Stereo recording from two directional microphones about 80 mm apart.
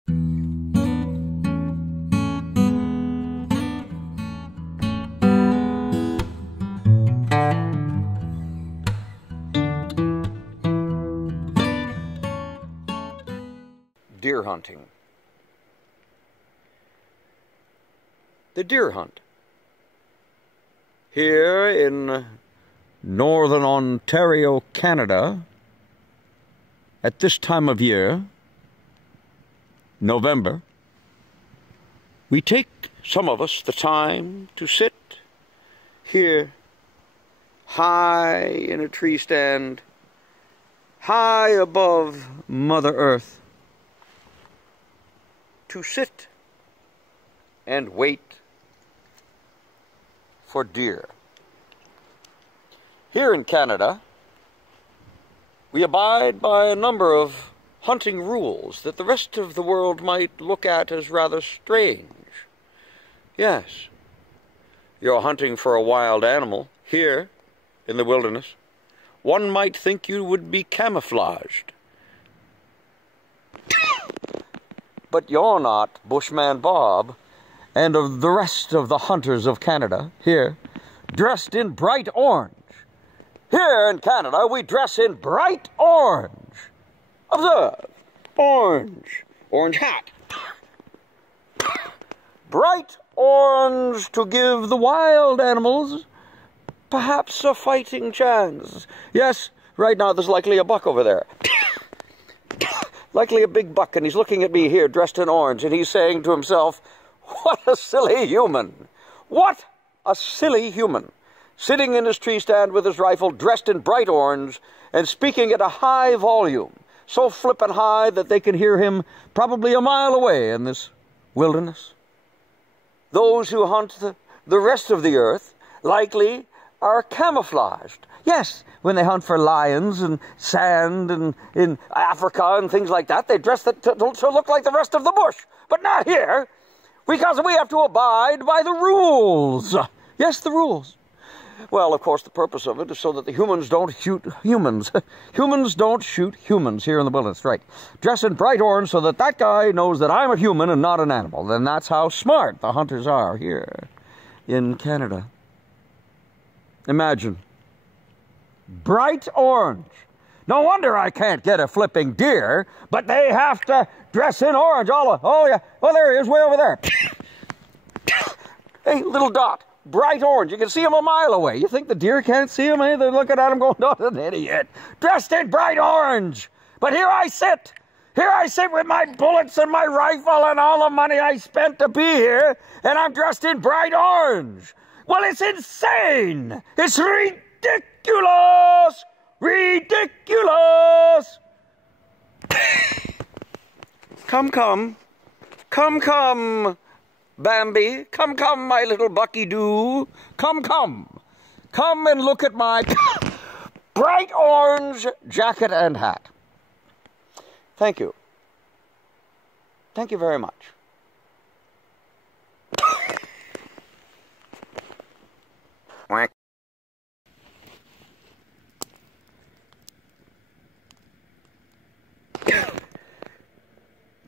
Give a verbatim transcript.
Deer hunting. The deer hunt. Here in northern Ontario, Canada, at this time of year, November, we take, some of us, the time to sit here high in a tree stand, high above Mother Earth, to sit and wait for deer. Here in Canada, we abide by a number of hunting rules that the rest of the world might look at as rather strange. Yes, you're hunting for a wild animal here in the wilderness. One might think you would be camouflaged. But you're not Bushman Bob and of the rest of the hunters of Canada here, dressed in bright orange. Here in Canada, we dress in bright orange. Observe, orange, orange hat. Bright orange to give the wild animals perhaps a fighting chance. Yes, right now there's likely a buck over there. Likely a big buck, and he's looking at me here dressed in orange, and he's saying to himself, what a silly human. What a silly human. Sitting in his tree stand with his rifle dressed in bright orange and speaking at a high volume, so flippin' high that they can hear him probably a mile away in this wilderness. Those who hunt the, the rest of the earth likely are camouflaged. Yes, when they hunt for lions and sand and in Africa and things like that, they dress that to, to look like the rest of the bush. But not here, because we have to abide by the rules. Yes, the rules. Well, of course, the purpose of it is so that the humans don't shoot humans. Humans don't shoot humans here in the wilderness, right? Dress in bright orange so that that guy knows that I'm a human and not an animal. Then that's how smart the hunters are here in Canada. Imagine. Bright orange. No wonder I can't get a flipping deer, but they have to dress in orange. All of, oh, yeah. Oh, there he is, way over there. Hey, little dot. Bright orange. You can see him a mile away. You think the deer can't see him? Eh? They're looking at him going, oh, an idiot. Dressed in bright orange. But here I sit. Here I sit with my bullets and my rifle and all the money I spent to be here, and I'm dressed in bright orange. Well, it's insane. It's ridiculous. Ridiculous! Ridiculous! Come, come. Come, come, Bambi. Come, come, my little Bucky-Doo. Come, come. Come and look at my bright orange jacket and hat. Thank you. Thank you very much. Quack.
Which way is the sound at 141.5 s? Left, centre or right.
Left.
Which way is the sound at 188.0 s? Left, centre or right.
Centre.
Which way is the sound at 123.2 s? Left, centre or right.
Centre.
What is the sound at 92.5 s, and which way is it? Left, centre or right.
Speech, left.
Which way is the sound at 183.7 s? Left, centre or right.
Centre.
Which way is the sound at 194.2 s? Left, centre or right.
Left.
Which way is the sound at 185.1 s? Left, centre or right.
Centre.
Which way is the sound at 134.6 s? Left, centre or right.
Left.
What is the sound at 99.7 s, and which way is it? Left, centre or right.
Speech, centre.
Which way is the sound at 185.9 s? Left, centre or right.
Centre.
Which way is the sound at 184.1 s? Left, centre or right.
Left.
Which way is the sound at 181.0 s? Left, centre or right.
Centre.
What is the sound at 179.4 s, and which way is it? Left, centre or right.
Speech, centre.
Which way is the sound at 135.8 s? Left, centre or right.
Centre.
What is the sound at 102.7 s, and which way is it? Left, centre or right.
Speech, left.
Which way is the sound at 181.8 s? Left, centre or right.
Left.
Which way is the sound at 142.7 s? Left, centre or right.
Centre.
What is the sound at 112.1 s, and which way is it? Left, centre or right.
Speech, left.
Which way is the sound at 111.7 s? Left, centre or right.
Centre.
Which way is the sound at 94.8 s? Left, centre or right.
Left.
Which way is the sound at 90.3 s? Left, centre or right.
Centre.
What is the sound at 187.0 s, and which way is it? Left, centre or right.
Speech, centre.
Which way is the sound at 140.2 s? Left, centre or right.
Centre.